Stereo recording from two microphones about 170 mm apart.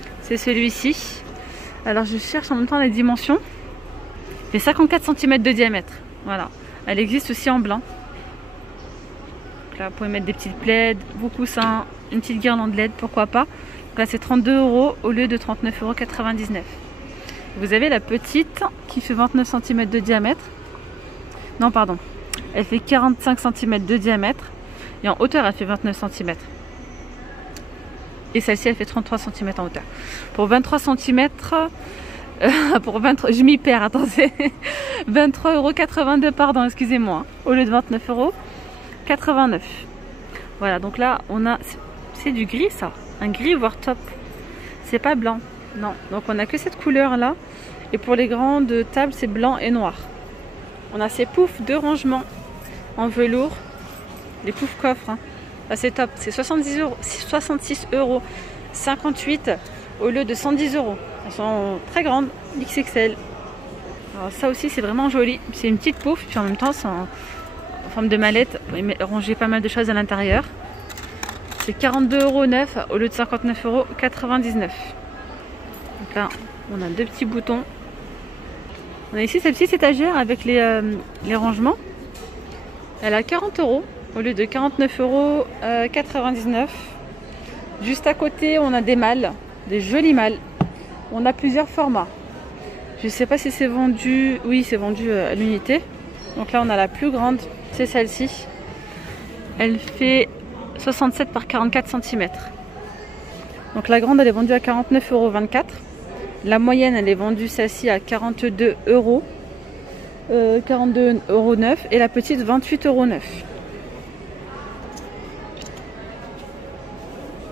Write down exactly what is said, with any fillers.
C'est celui-ci. Alors je cherche en même temps les dimensions. Il fait cinquante-quatre centimètres de diamètre. Voilà. Elle existe aussi en blanc. Donc là vous pouvez mettre des petites plaids, vos coussins, une petite guirlande L E D, pourquoi pas. Donc là c'est trente-deux euros au lieu de trente-neuf euros quatre-vingt-dix-neuf. Vous avez la petite qui fait vingt-neuf centimètres de diamètre. Non pardon. Elle fait quarante-cinq centimètres de diamètre. Et en hauteur elle fait vingt-neuf centimètres. Et celle-ci elle fait trente-trois centimètres en hauteur. Pour vingt-trois centimètres, euh, pour vingt, je m'y perds, attendez, vingt-trois euros quatre-vingt-deux, pardon, excusez-moi, au lieu de vingt-neuf euros quatre-vingt-neuf. Voilà, donc là on a, c'est du gris ça, un gris voire top. C'est pas blanc, non. Donc on a que cette couleur là. Et pour les grandes tables c'est blanc et noir. On a ces poufs de rangement en velours, les poufs coffres. Hein. Ah, c'est top, c'est soixante-six euros cinquante-huit au lieu de cent dix euros. Elles sont très grandes, X X L. Alors ça aussi c'est vraiment joli. C'est une petite pouffe, puis en même temps c'est en, en forme de mallette. Vous pouvez ranger pas mal de choses à l'intérieur. C'est quarante-deux euros neuf au lieu de cinquante-neuf euros quatre-vingt-dix-neuf. Donc là on a deux petits boutons. On a ici cette petite étagère avec les, euh, les rangements. Elle a quarante euros. Au lieu de quarante-neuf euros quatre-vingt-dix-neuf. Juste à côté, on a des malles, des jolis malles. On a plusieurs formats. Je ne sais pas si c'est vendu. Oui, c'est vendu à l'unité. Donc là, on a la plus grande. C'est celle-ci. Elle fait soixante-sept par quarante-quatre centimètres. Donc la grande, elle est vendue à quarante-neuf euros vingt-quatre. La moyenne, elle est vendue celle-ci à quarante-deux euros. Euh, quarante-deux euros neuf. Et la petite, vingt-huit euros neuf.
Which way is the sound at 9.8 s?
5° right (ahead or behind).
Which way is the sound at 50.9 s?
Centre (ahead or behind).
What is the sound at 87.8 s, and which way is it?
Speech, 5° left (ahead or behind).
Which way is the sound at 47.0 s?
5° left (ahead or behind).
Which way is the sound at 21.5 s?
15° right (ahead or behind).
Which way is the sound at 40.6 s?
Centre (ahead or behind).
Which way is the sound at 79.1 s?
Centre (ahead or behind).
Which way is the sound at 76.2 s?
Centre (ahead or behind).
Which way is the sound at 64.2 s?
5° right (ahead or behind).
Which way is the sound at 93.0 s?
Centre (ahead or behind).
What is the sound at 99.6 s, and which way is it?
Speech, 5° left (ahead or behind).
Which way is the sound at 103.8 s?
10° right (ahead or behind).